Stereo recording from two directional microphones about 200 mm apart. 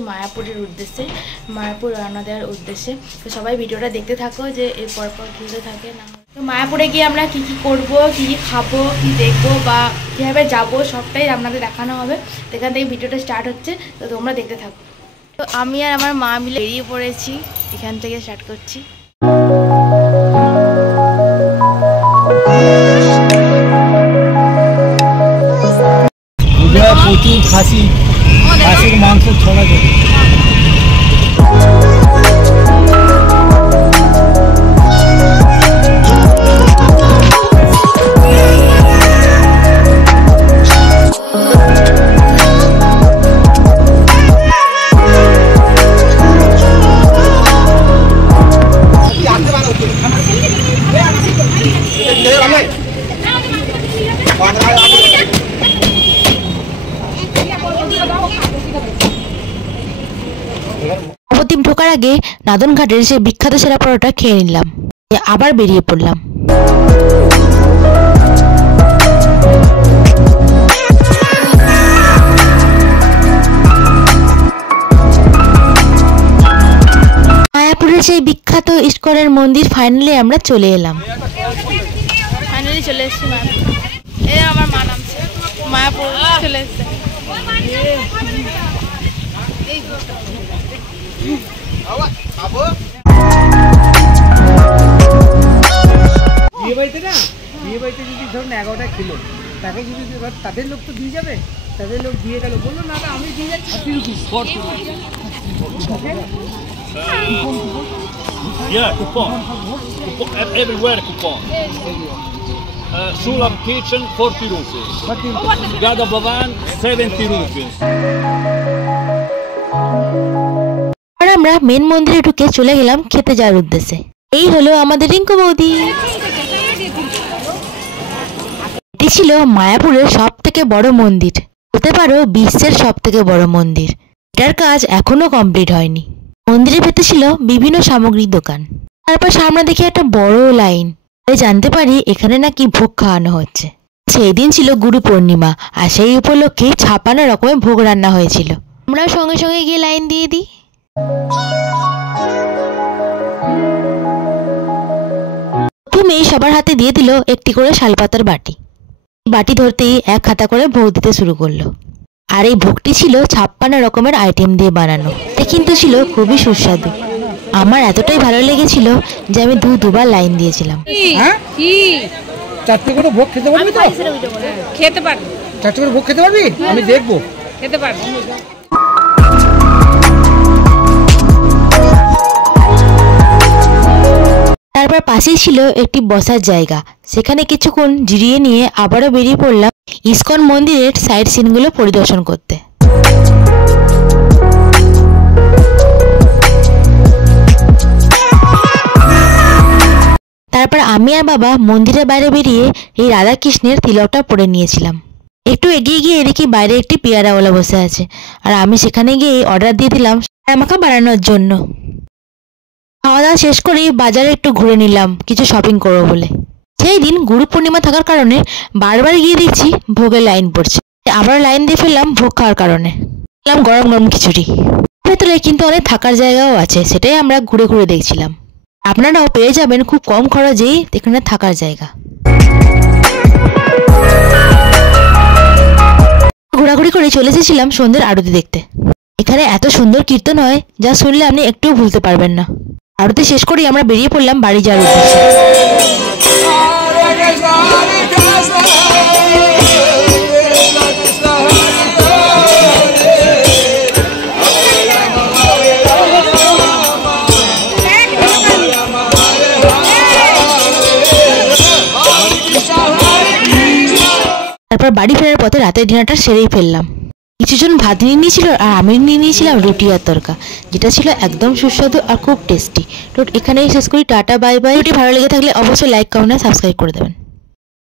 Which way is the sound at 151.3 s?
Centre (ahead or behind).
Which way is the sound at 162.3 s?
50° right (ahead or behind).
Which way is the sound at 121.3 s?
45° right (ahead or behind).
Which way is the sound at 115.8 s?
25° left (ahead or behind).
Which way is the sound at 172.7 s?
40° right (ahead or behind).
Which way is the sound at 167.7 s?
55° right (ahead or behind).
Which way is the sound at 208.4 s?
50° right (ahead or behind).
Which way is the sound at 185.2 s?
45° right (ahead or behind).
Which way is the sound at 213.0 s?
45° right (ahead or behind).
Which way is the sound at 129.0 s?
50° right (ahead or behind).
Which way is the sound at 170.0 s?
50° right (ahead or behind).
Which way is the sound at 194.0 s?
Centre (ahead or behind).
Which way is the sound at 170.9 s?
5° right (ahead or behind).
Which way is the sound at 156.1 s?
50° right (ahead or behind).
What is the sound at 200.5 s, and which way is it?
Speech, 50° right (ahead or behind).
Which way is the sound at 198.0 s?
Centre (ahead or behind).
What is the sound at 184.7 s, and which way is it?
Speech, 50° right (ahead or behind).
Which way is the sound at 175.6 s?
50° right (ahead or behind).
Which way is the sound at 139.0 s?
50° right (ahead or behind).